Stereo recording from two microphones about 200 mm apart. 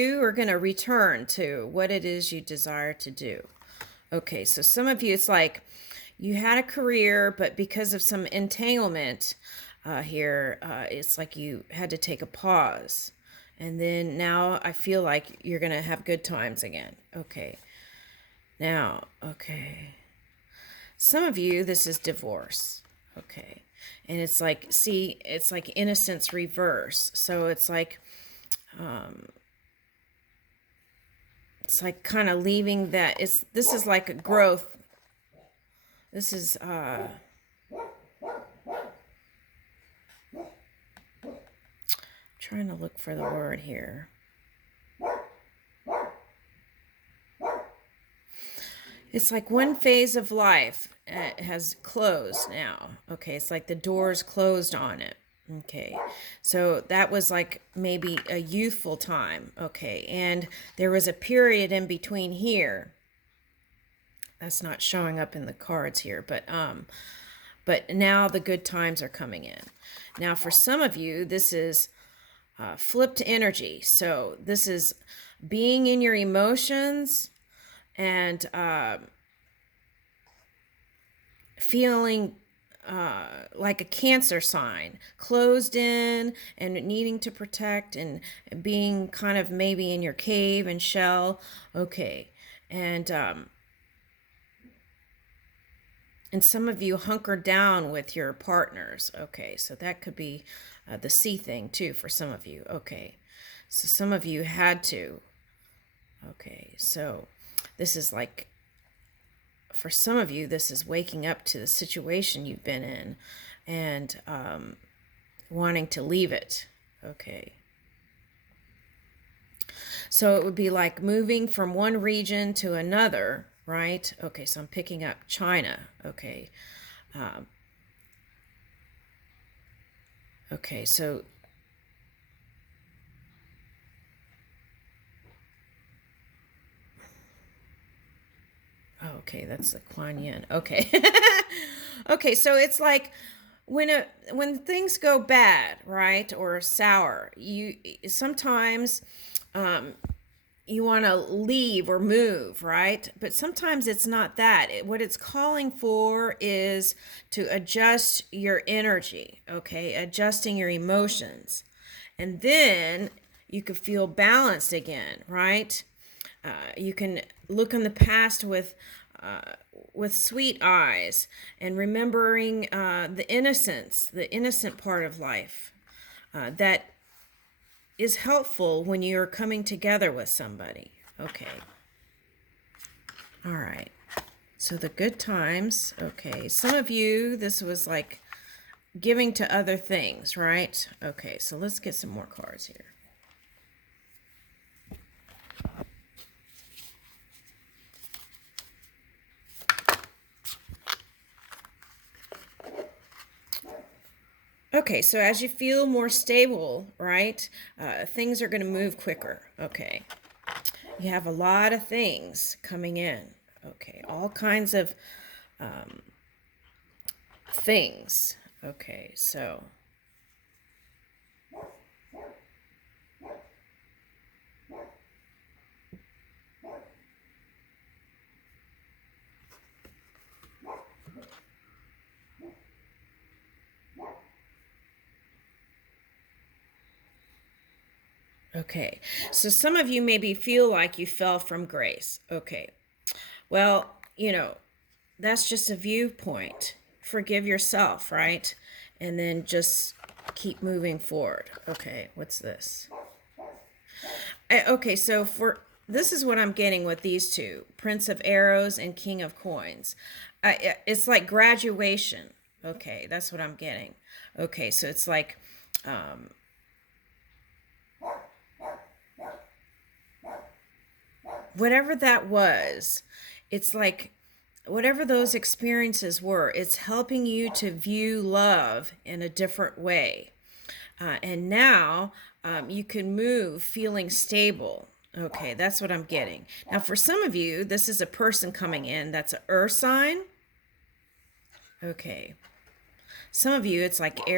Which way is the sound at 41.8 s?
55° right (ahead or behind).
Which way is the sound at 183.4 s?
55° right (ahead or behind).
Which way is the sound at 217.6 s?
50° right (ahead or behind).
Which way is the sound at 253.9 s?
55° right (ahead or behind).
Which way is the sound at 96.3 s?
55° right (ahead or behind).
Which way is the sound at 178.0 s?
55° right (ahead or behind).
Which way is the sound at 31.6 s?
55° right (ahead or behind).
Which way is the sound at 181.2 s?
50° right (ahead or behind).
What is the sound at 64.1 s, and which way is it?
Speech, 55° right (ahead or behind).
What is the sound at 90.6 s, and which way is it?
Speech, 55° right (ahead or behind).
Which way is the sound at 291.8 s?
55° right (ahead or behind).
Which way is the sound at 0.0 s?
55° right (ahead or behind).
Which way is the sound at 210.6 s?
55° right (ahead or behind).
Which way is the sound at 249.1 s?
50° right (ahead or behind).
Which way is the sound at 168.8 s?
55° right (ahead or behind).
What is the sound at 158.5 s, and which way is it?
Speech, 55° right (ahead or behind).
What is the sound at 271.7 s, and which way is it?
Speech, 55° right (ahead or behind).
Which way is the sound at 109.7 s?
55° right (ahead or behind).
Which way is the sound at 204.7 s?
50° right (ahead or behind).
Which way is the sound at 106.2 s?
55° right (ahead or behind).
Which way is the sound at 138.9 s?
55° right (ahead or behind).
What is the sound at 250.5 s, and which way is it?
Speech, 50° right (ahead or behind).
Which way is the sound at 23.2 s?
55° right (ahead or behind).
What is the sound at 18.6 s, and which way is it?
Speech, 55° right (ahead or behind).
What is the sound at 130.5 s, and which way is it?
Speech, 55° right (ahead or behind).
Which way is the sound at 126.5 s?
55° right (ahead or behind).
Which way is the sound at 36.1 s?
55° right (ahead or behind).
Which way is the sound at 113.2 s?
55° right (ahead or behind).